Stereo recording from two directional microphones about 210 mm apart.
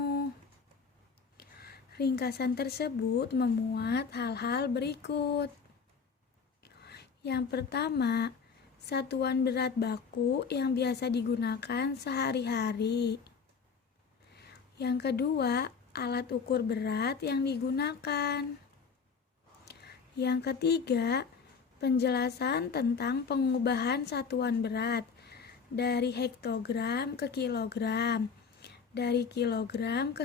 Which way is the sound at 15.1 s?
50° left (ahead or behind).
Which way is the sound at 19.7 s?
50° left (ahead or behind).